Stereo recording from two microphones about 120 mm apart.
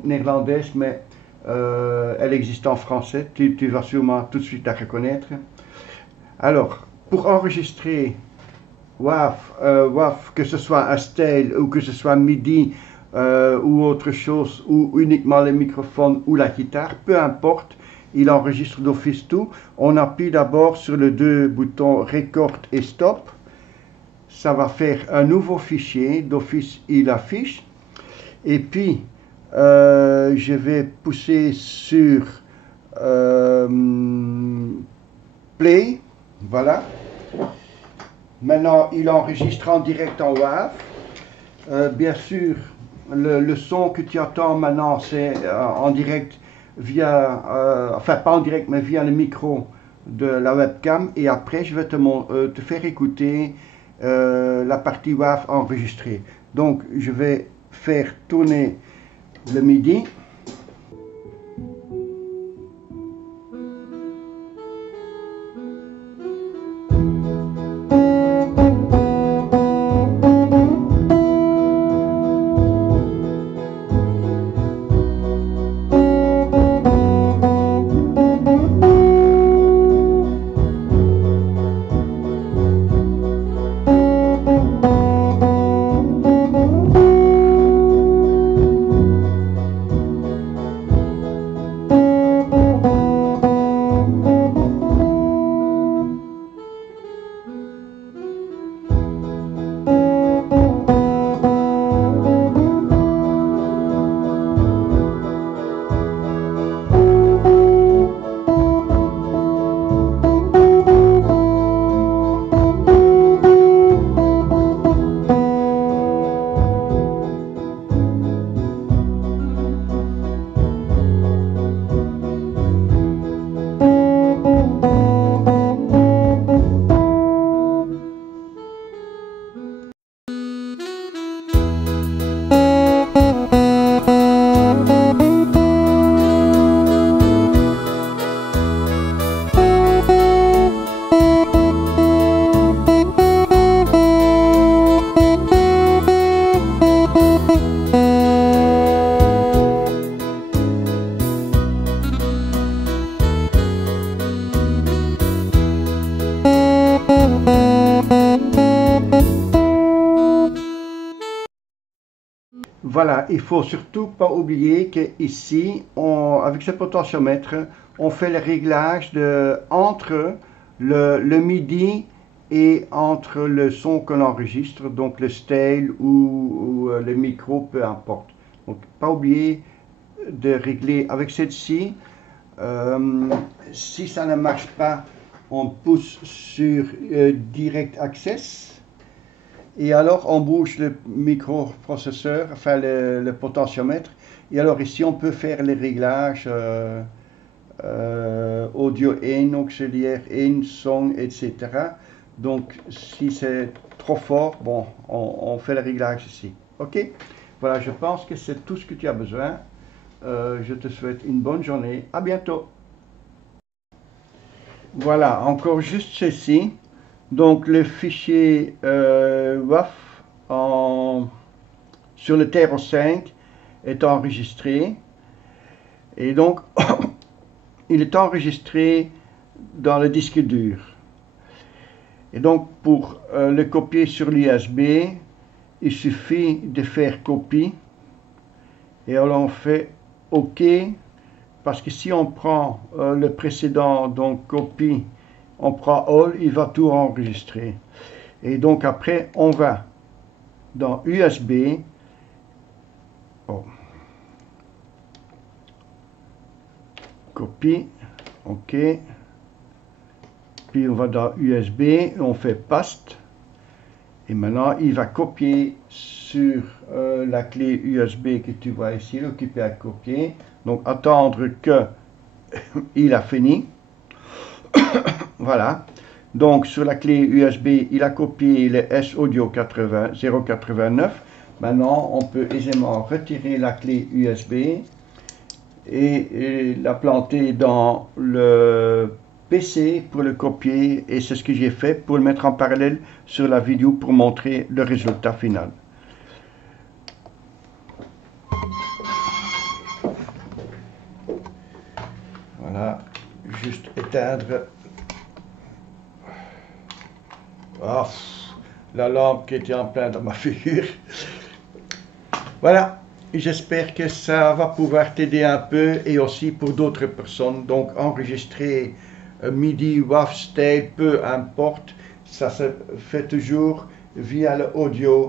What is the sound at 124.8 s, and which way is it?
Music, 20° left (ahead or behind).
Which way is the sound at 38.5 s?
30° right (ahead or behind).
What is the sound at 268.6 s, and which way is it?
Speech, 15° left (ahead or behind).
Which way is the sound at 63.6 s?
30° left (ahead or behind).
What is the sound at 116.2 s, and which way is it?
Music, 25° left (ahead or behind).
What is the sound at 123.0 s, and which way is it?
Music, 10° right (ahead or behind).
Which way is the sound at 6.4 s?
20° right (ahead or behind).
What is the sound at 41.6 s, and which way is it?
Speech, 20° right (ahead or behind).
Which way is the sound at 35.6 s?
30° right (ahead or behind).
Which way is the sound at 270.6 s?
Centre (ahead or behind).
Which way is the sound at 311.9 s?
5° left (ahead or behind).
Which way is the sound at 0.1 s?
15° right (ahead or behind).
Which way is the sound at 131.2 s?
Centre (ahead or behind).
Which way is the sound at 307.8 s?
Centre (ahead or behind).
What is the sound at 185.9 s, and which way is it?
Speech, 20° right (ahead or behind).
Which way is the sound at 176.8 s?
20° right (ahead or behind).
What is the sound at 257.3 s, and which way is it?
Speech, centre (ahead or behind).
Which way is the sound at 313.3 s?
Centre (ahead or behind).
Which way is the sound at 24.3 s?
30° right (ahead or behind).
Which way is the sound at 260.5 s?
Centre (ahead or behind).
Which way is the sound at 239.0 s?
5° right (ahead or behind).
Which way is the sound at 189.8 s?
35° right (ahead or behind).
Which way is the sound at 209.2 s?
20° right (ahead or behind).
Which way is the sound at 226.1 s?
Centre (ahead or behind).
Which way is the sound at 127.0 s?
30° left (ahead or behind).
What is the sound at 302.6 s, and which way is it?
Speech, 10° left (ahead or behind).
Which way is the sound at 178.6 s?
20° right (ahead or behind).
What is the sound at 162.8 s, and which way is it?
Speech, 25° right (ahead or behind).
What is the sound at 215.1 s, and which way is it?
Speech, 5° left (ahead or behind).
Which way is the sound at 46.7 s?
20° right (ahead or behind).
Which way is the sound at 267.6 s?
5° right (ahead or behind).